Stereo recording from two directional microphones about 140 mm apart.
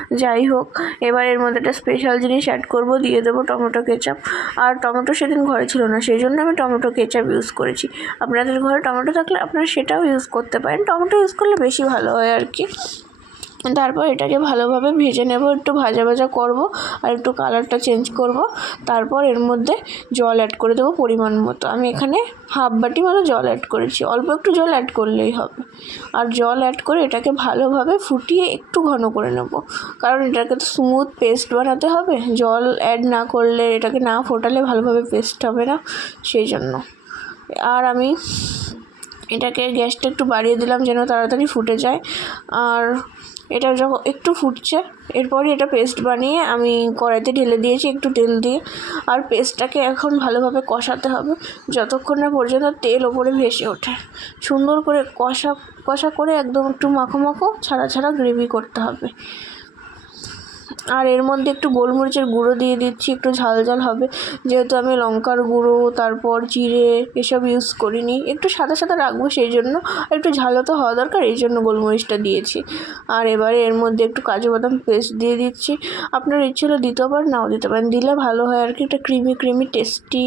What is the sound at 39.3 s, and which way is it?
Speech, 20° right (ahead or behind).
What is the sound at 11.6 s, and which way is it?
Speech, 20° right (ahead or behind).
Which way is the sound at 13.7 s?
20° right (ahead or behind).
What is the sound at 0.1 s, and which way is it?
A woman's voice, 10° right (ahead or behind).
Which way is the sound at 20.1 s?
25° right (ahead or behind).